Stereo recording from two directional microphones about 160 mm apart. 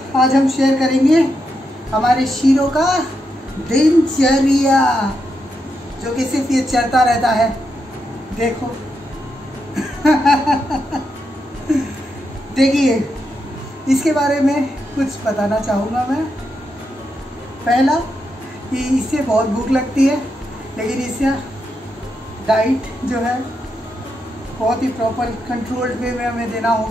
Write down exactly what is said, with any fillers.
आज हम शेयर करेंगे हमारे शीरो का दिनचर्या, जो कि सिर्फ ये चलता रहता है। देखो देखिए, इसके बारे में कुछ बताना चाहूँगा मैं। पहला कि इससे बहुत भूख लगती है, लेकिन इससे डाइट जो है बहुत ही प्रॉपर कंट्रोल्ड वे में हमें देना होगा।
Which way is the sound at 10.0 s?
Centre (ahead or behind).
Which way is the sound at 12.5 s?
Centre (ahead or behind).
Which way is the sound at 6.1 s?
Centre (ahead or behind).